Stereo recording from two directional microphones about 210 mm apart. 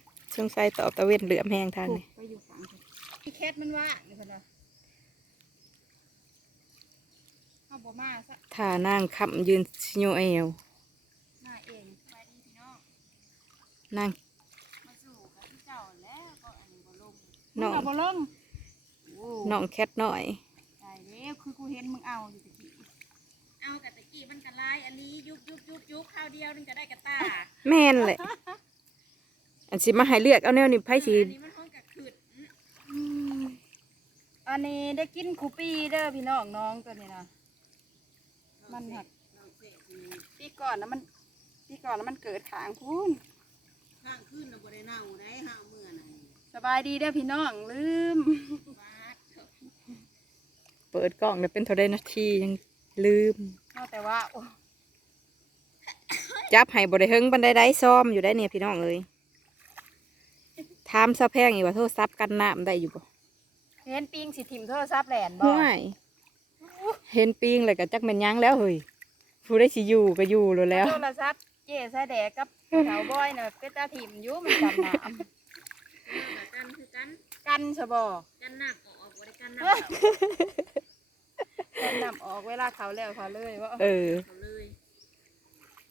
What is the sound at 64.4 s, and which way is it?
Speech, 5° left (ahead or behind).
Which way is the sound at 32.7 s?
5° right (ahead or behind).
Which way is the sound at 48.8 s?
55° left (ahead or behind).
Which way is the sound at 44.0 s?
55° left (ahead or behind).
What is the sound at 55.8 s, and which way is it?
Cough, 55° left (ahead or behind).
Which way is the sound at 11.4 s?
50° right (ahead or behind).